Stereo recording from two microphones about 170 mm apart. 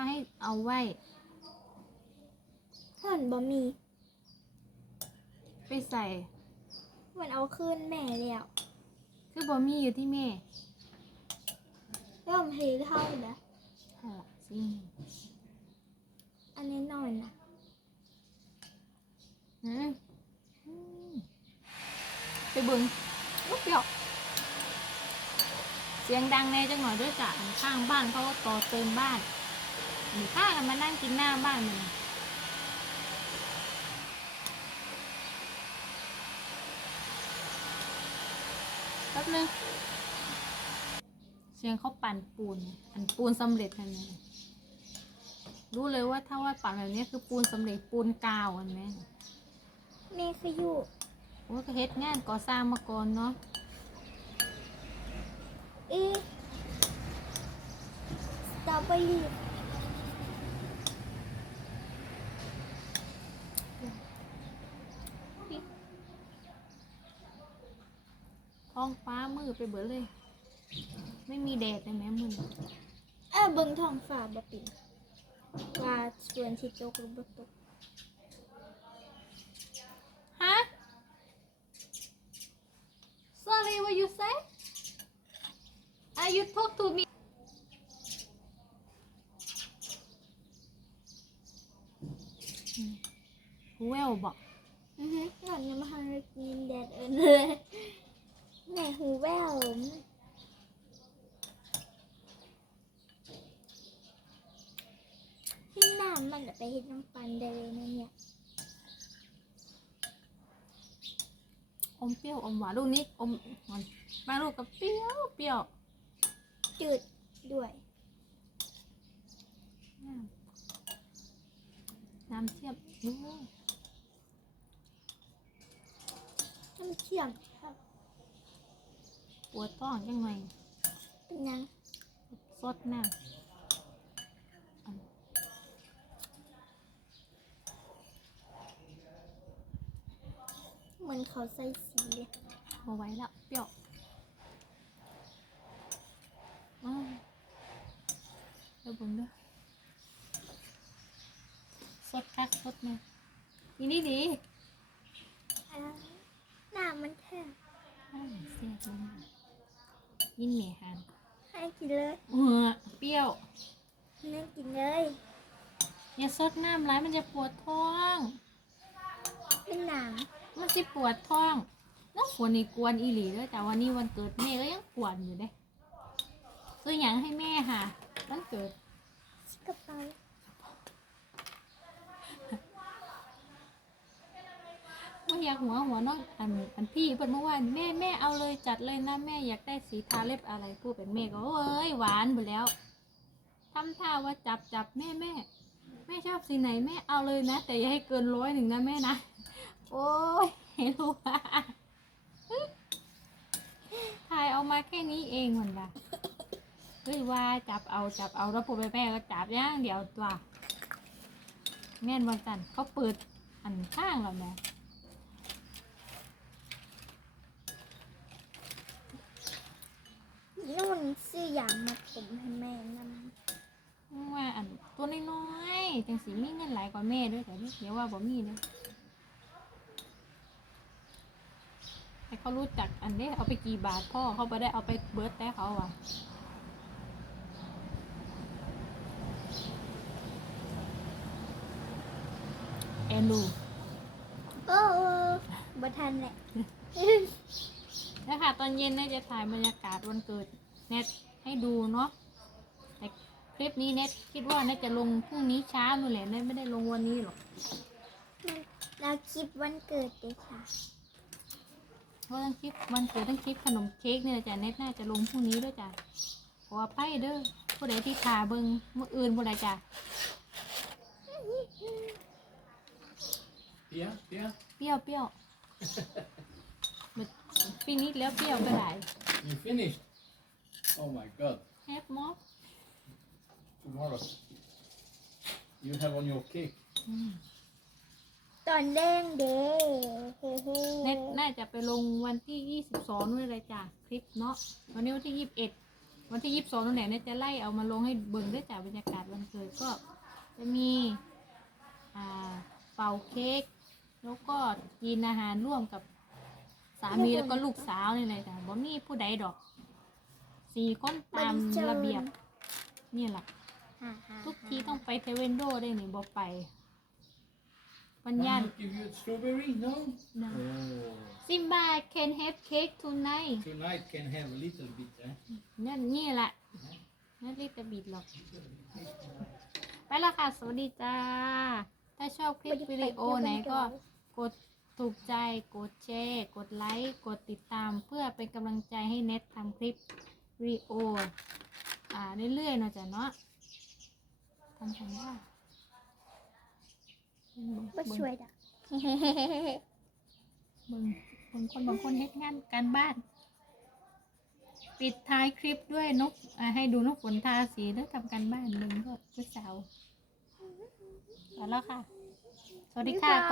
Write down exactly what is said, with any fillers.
ให้เอาไว้ถ้ามันบ่มีไปใส่มันเอาคืนแม่แล้วคือบ่มีอยู่ที่แม่แล้วมันเทเท่าเด้อหอสิอันนี้น้อยนะอืมไปเบิ่งลูกเดียวเสียงดังแน่จังหน่อยด้วยจ้ะข้างบ้านเขาก็ต่อเติมบ้านมีข้ากันมานั่งกินหน้าบ้านมันแป๊บนึงเสียงเขาปั่นปูนอันปูนสำเร็จกันเลยรู้เลยว่าถ้าว่าปั่นแบบนี้คือปูนสำเร็จปูนกาวอันไหมแม่คืออยู่โอ้ก็เฮ็ดงานก่อสร้างมาก่อนเนาะเอ๊ะสตรอเบอรี่ท้องฟ้ามืดไปเบิดเลยไม่มีแดดเลยแม่มึงเออเบิ่งท้องฟ้าบ่ปิ่นว่าชวนชิโจกหรือบ่ตกฮะ Sorry what you say Are you talk to me Well บ่อือฮึหล่อนยังบ่ทันได้กินแดดเอิ้นเลยแม่หูแววที่น้ำมันไปเห็ดน้ำปันได้เลยนะเนี่ยอมเปรี้ยวอมหวานลูกนี้อมบางลูกกับเปรี้ยวเปรี้ยวจืดด้วยน้ำเทียมดูน้ำเทียมครับปวดท้องยังไงเป็นยังสดน้ำเหมือนเขาใส่สีเลยเอาไว้แล้วเปรี้ยวอ้าวเดี๋ยวผมด้วยสดคักสดนะนี่นี่ดีหน้ามันแค่เสียจริงยินเหม่หันให้กินเลยเออเปรี้ยวนั่งกินเลยอย่าสดน้ำร้ายมันจะปวดท้องเป็นหนังมันจะปวดท้องน้องฝนนี่กวนอีหลีเลยแต่วันนี้วันเกิดแม่ก็ยังกวนอยู่เด้ซื้อหยังให้แม่ค่ะวันเกิดกระเป๋า ไม่อยากหัวหัวน้องอันอันพี่เพิ่นเมื่อวานแม่แม่เอาเลยจัดเลยนะแม่อยากได้สีทาเล็บอะไรพูดเป็นแม่ก็เอ้ยหวานหมดแล้วทำท่าว่าจับจับแม่แม่แม่ชอบสีไหนแม่เอาเลยนะแต่อย่าให้เกินร้อยหนึ่งนะแม่นะโอ้ยรู้ว่าถ่ายเอามาแค่นี้เองเหมือนกันเฮ้ยว่าจับเอาจับเอาแล้วพูดไปแม่ก็จับย่างเดี๋ยวตัวแม่นวันจันทร์เขาเปิดอันข้างเราแม่นุ่นซื้ออย่างมาผมให้แม่นั่นว่าอันตัวน้อยๆจังสีมีเงินหลายกว่าแม่ด้วยแต่เดี๋ยวว่าบ่มีเลยให้เขารู้จักอันนี้เอาไปกี่บาทพ่อเขาไปได้เอาไปเบิร์ดแต่เขาอ่ะแอนดูโอ้บัทันแหละแล้วค่ะตอนเย็นน่าจะถ่ายบรรยากาศวันเกิดเน็ตให้ดูเนาะแต่คลิปนี้เน็ตคิดว่าน่าจะลงพรุ่งนี้เช้านู่นแหละเน็ตไม่ได้ลงวันนี้หรอกเราคลิปวันเกิดเลยค่ะว่าทั้งคลิปวันเกิดทั้งคลิปขนมเค้กเนี่ยจ้ะเน็ตน่าจะลงพรุ่งนี้ด้วยจ้ะขอไปเด้อผู้ใดที่ถ่ายเบิ้งมื้ออื่นผู้ใดจ้ะเปรี้ยวเปรี้ยวเปรี้ยวเปรี้ยวฟินิชแล้วเปรี้ยวก็ได้ You finished? Oh my God. Have more? Tomorrow. You have on your cake. ตอนแดงเด้เน็ตน่าจะไปลงวันที่ยี่สิบสองนู่นเลยจ้ะคลิปเนาะวันนี้วันที่ยี่สิบเอ็ดวันที่ยี่สิบสองนั่นแหละเน็ตจะไล่เอามาลงให้เบิ่งด้วยจ้ะบรรยากาศวันเกิดก็จะมีอ่าเป่าเค้กแล้วก็กินอาหารร่วมกับสามีแล้วก็ลูกสาวนี่เลยจ้ะบ่มีผู้ใดดอกสี่คนตามระเบียบนี่แหละทุกทีต้องไปเทเวนโดได้หนึ่งบ่ไปปัญญา strawberry no no Simba can have cake tonight tonight can have a little bit นั่นนี่แหละนั่น little bit หรอกไปแล้วค่ะสวัสดีจ้าถ้าชอบคลิปวิดีโอไหนก็กดถูกใจกดแชร์กดไลค์กดติดตามเพื่อเป็นกำลังใจให้เน็ตทำคลิปวิดีโออ่าเรื่อยๆเนาะจ้ะเนาะทำทำได้ไม่ช่วยจ้ะบางบางคนบางคนเฮ็ดงานการบ้านปิดท้ายคลิปด้วยนกให้ดูนกฝนทาสีแล้วทำการบ้านหนึ่งก็เจ้าสาวแล้วค่ะสวัสดีค่ะ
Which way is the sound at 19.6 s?
10° left (ahead or behind).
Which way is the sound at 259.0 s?
20° right (ahead or behind).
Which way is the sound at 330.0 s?
20° left (ahead or behind).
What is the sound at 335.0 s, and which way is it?
Speech, 25° left (ahead or behind).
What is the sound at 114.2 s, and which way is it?
Speech, 10° left (ahead or behind).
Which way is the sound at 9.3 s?
15° left (ahead or behind).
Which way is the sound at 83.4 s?
10° left (ahead or behind).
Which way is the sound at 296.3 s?
25° left (ahead or behind).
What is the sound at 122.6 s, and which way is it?
Speech, 10° left (ahead or behind).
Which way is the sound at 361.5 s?
25° left (ahead or behind).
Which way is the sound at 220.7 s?
15° right (ahead or behind).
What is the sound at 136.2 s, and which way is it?
Scissors, 30° right (ahead or behind).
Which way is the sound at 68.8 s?
10° left (ahead or behind).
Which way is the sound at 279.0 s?
15° right (ahead or behind).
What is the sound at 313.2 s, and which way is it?
A woman's voice, 10° left (ahead or behind).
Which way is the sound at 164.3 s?
10° right (ahead or behind).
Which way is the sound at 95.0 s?
35° right (ahead or behind).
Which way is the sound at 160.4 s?
40° left (ahead or behind).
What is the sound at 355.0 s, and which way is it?
Speech, 50° left (ahead or behind).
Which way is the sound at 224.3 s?
30° left (ahead or behind).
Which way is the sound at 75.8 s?
35° right (ahead or behind).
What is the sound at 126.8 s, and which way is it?
A child's voice, 30° right (ahead or behind).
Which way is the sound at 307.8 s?
20° left (ahead or behind).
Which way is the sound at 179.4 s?
15° right (ahead or behind).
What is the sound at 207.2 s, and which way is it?
A woman's voice, 30° left (ahead or behind).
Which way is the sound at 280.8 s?
40° left (ahead or behind).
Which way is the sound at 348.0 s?
15° right (ahead or behind).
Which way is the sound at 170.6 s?
25° left (ahead or behind).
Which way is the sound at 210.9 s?
20° right (ahead or behind).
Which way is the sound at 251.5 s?
15° left (ahead or behind).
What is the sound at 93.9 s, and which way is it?
Speech, 10° left (ahead or behind).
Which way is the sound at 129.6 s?
10° left (ahead or behind).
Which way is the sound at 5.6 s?
15° left (ahead or behind).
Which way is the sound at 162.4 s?
40° left (ahead or behind).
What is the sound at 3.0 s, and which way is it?
Speech, 30° right (ahead or behind).